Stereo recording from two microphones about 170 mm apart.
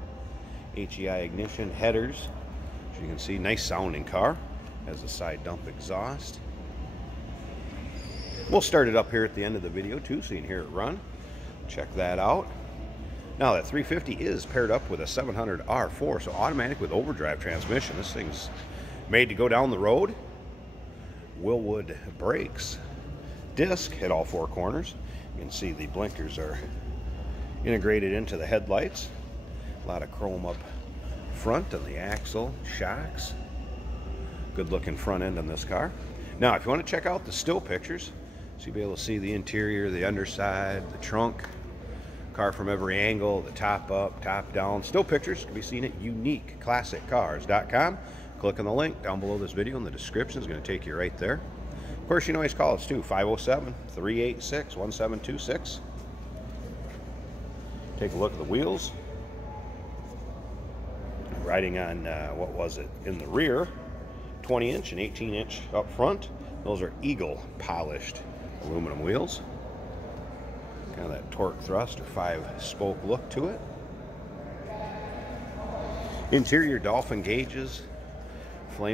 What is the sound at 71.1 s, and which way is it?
Speech, 10° left (ahead or behind).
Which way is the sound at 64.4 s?
Centre (ahead or behind).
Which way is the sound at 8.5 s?
5° left (ahead or behind).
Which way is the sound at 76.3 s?
15° left (ahead or behind).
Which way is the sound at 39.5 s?
Centre (ahead or behind).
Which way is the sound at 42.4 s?
Centre (ahead or behind).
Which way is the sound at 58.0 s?
15° left (ahead or behind).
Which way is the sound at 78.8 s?
5° right (ahead or behind).